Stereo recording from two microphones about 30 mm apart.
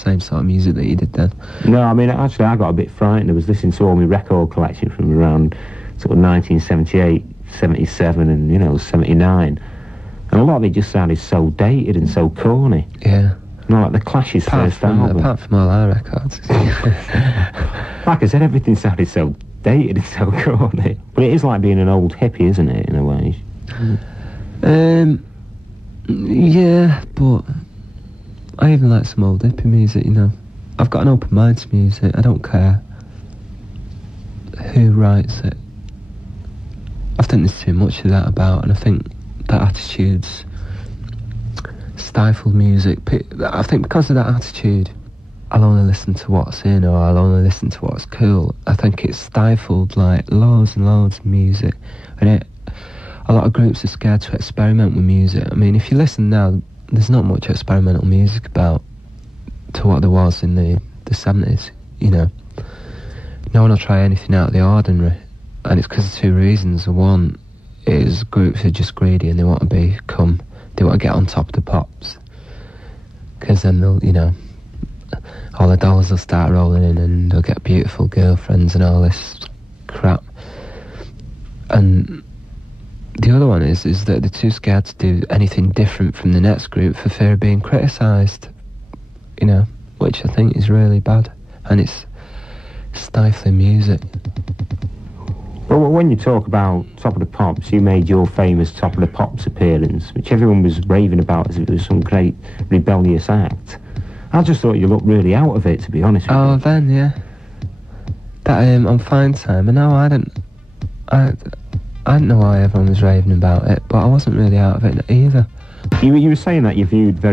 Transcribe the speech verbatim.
same sort of music that you did then? No, I mean, actually, I got a bit frightened. I was listening to all my record collection from around sort of nineteen seventy-eight, seventy-seven, and, you know, seventy-nine. And a lot of it just sounded so dated and so corny. Yeah. You know, like the Clash's apart first from, album. Apart from all our records. Like I said, everything sounded so dated and so corny. But it is like being an old hippie, isn't it, in a way? Um, yeah, but I even like some old hippie music, you know. I've got an open mind to music. I don't care who writes it. I think there's too much of that about, and I think that attitude's stifled music. I think because of that attitude, I'll only listen to what's in, or I'll only listen to what's cool. I think it's stifled, like, loads and loads of music. And it, a lot of groups are scared to experiment with music. I mean, if you listen now, there's not much experimental music about to what there was in the, the seventies, you know. No one will try anything out of the ordinary. And it's because of two reasons. One is groups are just greedy and they want to become, they want to get on top of the pops. Because then they'll, you know, all the dollars will start rolling in and they'll get beautiful girlfriends and all this crap. And the other one is is that they're too scared to do anything different from the next group for fear of being criticised, you know, which I think is really bad. And it's stifling music. Well, when you talk about Top of the Pops, you made your famous Top of the Pops appearance, which everyone was raving about as if it was some great rebellious act. I just thought you looked really out of it, to be honest with oh, you. Oh, then, yeah. That, um, on Fine Time, and no, I didn't... I, I didn't know why everyone was raving about it, but I wasn't really out of it either. You, you were saying that you viewed very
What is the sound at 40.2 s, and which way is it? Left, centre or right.
Speech, right.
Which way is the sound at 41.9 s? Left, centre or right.
Right.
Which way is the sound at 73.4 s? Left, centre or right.
Right.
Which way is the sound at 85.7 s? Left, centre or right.
Right.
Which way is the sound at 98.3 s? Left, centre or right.
Centre.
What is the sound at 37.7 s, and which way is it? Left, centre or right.
Speech, right.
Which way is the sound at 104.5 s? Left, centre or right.
Right.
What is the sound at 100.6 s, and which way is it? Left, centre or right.
Speech, right.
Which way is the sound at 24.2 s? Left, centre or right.
Right.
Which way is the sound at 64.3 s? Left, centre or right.
Right.